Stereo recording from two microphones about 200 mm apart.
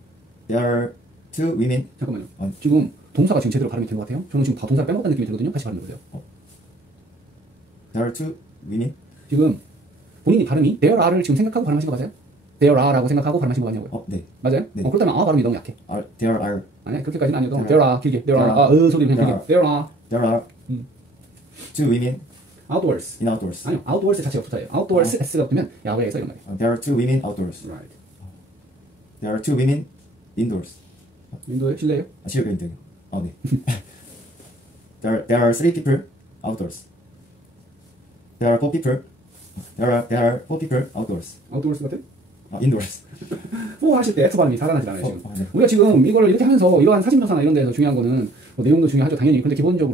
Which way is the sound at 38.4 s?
40° left (ahead or behind).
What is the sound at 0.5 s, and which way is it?
Speech, 40° left (ahead or behind).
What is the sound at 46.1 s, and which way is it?
Speech, 50° right (ahead or behind).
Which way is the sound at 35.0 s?
45° left (ahead or behind).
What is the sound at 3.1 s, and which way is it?
Speech, 50° right (ahead or behind).